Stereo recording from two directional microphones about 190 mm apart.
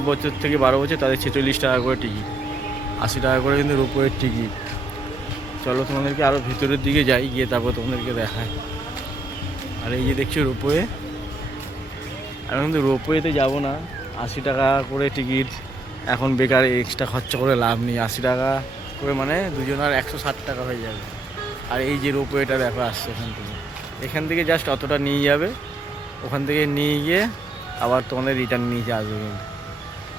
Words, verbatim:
বছর থেকে বারো বছর তাদের ছেচল্লিশ টাকা করে টিকিট, আশি টাকা করে কিন্তু রোপওয়ের টিকিট। চলো তোমাদেরকে আরও ভিতরের দিকে যাই, গিয়ে তারপর তোমাদেরকে দেখায়। আর এই যে দেখছো রোপওয়ে, আমি কিন্তু রোপওয়েতে যাবো না, আশি টাকা করে টিকিট, এখন বেকার এক্সট্রা খরচা করে লাভ নেই। আশি টাকা করে মানে দুজনের একশো ষাট টাকা হয়ে যাবে। আর এই যে রোপওয়েটা দেখো আসছে এখান থেকে, এখান থেকে জাস্ট অতটা নিয়ে যাবে, ওখান থেকে নিয়ে গিয়ে আবার তোমাদের রিটার্ন নিয়ে আসবে।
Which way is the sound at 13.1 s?
30° left (ahead or behind).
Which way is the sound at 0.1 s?
5° left (ahead or behind).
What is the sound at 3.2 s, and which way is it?
Speech, 5° right (ahead or behind).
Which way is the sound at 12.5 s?
10° left (ahead or behind).